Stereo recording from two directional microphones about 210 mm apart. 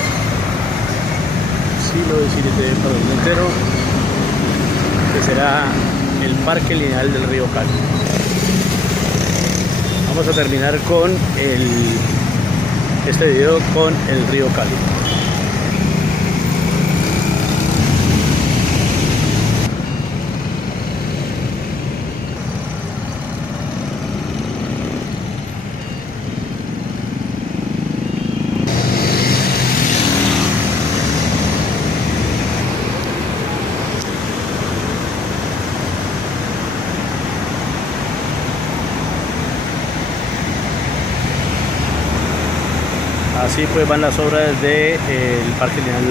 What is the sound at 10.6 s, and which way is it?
Speech, 15° right (ahead or behind).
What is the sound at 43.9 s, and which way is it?
Speech, 5° right (ahead or behind).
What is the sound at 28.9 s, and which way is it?
Vehicle, 45° left (ahead or behind).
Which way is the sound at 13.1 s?
15° right (ahead or behind).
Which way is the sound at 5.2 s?
15° right (ahead or behind).